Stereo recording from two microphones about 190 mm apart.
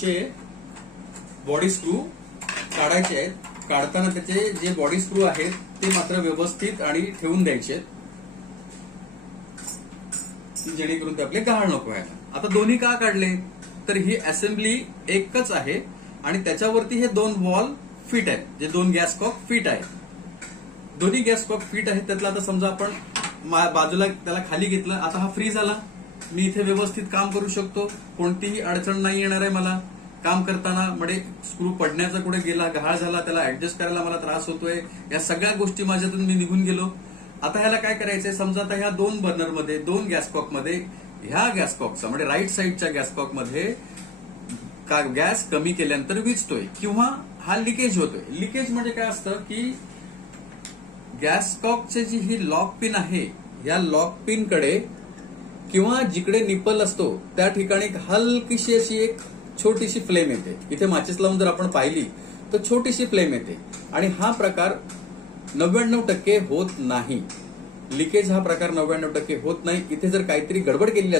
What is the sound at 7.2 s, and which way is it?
A man's voice, 50° right (ahead or behind).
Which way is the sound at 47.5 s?
50° right (ahead or behind).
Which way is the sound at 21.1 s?
50° right (ahead or behind).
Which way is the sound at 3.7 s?
50° right (ahead or behind).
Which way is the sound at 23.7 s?
40° right (ahead or behind).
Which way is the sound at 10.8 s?
45° right (ahead or behind).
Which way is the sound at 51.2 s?
50° right (ahead or behind).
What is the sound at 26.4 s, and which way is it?
A man's voice, 50° right (ahead or behind).